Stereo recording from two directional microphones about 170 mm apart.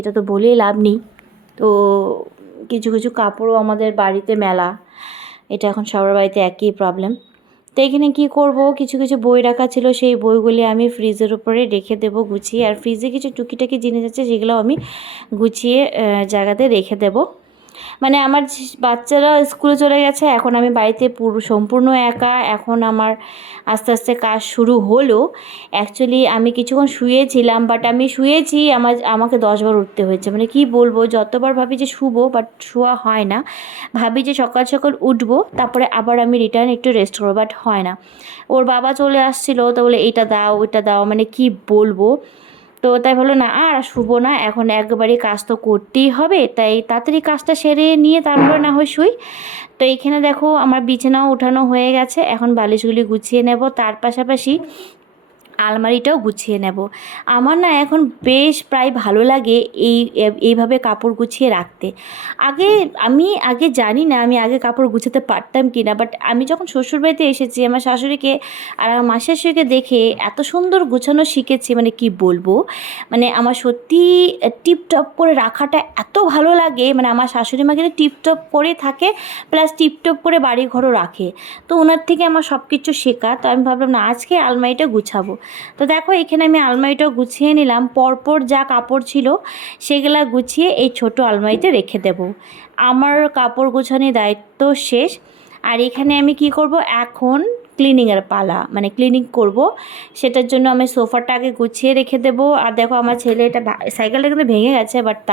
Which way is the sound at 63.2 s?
45° right (ahead or behind).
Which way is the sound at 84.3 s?
45° right (ahead or behind).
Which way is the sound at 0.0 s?
15° right (ahead or behind).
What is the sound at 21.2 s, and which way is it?
Speech, 35° right (ahead or behind).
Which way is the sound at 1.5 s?
45° right (ahead or behind).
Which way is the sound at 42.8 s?
40° right (ahead or behind).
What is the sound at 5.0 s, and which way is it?
Speech, 40° right (ahead or behind).